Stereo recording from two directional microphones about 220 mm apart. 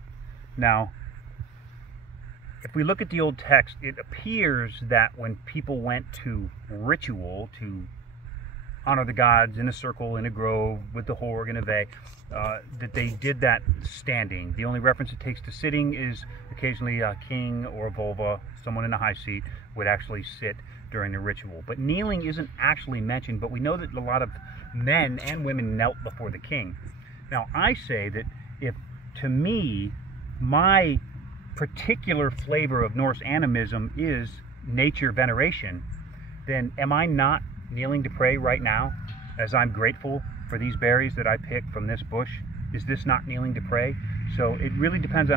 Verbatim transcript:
Now, if we look at the old text, it appears that when people went to ritual, to honor the gods in a circle, in a grove, with the horg and a vey, uh, that they did that standing. The only reference it takes to sitting is occasionally a king or a volva, someone in a high seat, would actually sit during the ritual. But kneeling isn't actually mentioned, but we know that a lot of men and women knelt before the king. Now, I say that if, to me, my particular flavor of Norse animism is nature veneration, then am I not kneeling to pray right now as I'm grateful for these berries that I picked from this bush? Is this not kneeling to pray? So it really depends on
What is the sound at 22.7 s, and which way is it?
Speech, 50° left (ahead or behind).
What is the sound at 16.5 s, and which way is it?
Speech, 55° left (ahead or behind).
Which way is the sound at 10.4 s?
50° left (ahead or behind).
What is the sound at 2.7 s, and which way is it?
Speech, 50° left (ahead or behind).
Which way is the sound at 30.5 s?
50° left (ahead or behind).